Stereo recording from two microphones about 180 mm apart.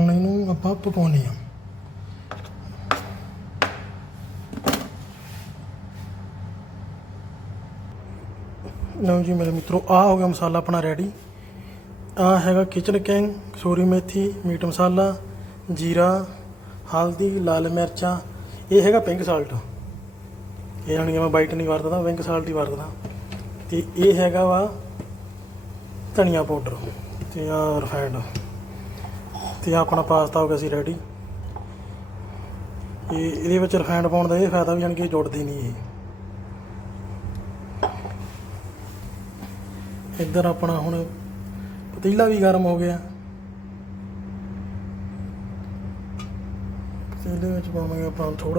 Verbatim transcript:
ਇਹਨੂੰ ਆਪਾਂ ਪਕਾਉਣੇ ਆ। ਲਓ ਜੀ ਮੇਰੇ ਮਿੱਤਰੋ, ਆਹ ਹੋ ਗਿਆ ਮਸਾਲਾ ਆਪਣਾ ਰੈਡੀ। ਆਹ ਹੈਗਾ kitchen king, kasuri methi, meat ਮਸਾਲਾ, ਜੀਰਾ, ਹਲਦੀ, ਲਾਲ ਮਿਰਚਾਂ। ਇਹ ਹੈਗਾ ਪਿੰਕ ਸਾਲਟ, ਇਹ ਹੁਣ ਮੈਂ ਵਾਈਟ ਨਹੀਂ ਵਰਤਦਾ, ਪਿੰਕ ਸਾਲਟ ਹੀ ਵਰਤਦਾ। ਅਤੇ ਇਹ ਹੈਗਾ ਵਾ ਧਨੀਆ ਪਾਊਡਰ ਅਤੇ ਆਹ ਰਿਫਾਇੰਡ। ਅਤੇ ਆਪਣਾ ਪਾਸਤਾ ਹੋ ਗਿਆ ਸੀ ਰੈਡੀ। ਇਹ ਇਹਦੇ ਵਿੱਚ ਰਿਫਾਇੰਡ ਪਾਉਣ ਦਾ ਇਹ ਫਾਇਦਾ ਵੀ ਜਾਣੀ ਕਿ ਜੁੜਦੀ ਨਹੀਂ। ਇਹ ਇੱਧਰ ਆਪਣਾ ਹੁਣ ਪਤੀਲਾ ਵੀ ਗਰਮ ਹੋ ਗਿਆ। ਪਤੀਲੇ ਵਿੱਚ ਪਾਵਾਂਗੇ ਆਪਾਂ ਥੋੜ੍ਹਾ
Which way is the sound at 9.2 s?
Centre (ahead or behind).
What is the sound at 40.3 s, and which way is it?
A man's voice, 10° right (ahead or behind).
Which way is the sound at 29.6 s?
20° left (ahead or behind).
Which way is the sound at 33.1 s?
15° left (ahead or behind).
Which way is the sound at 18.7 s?
15° left (ahead or behind).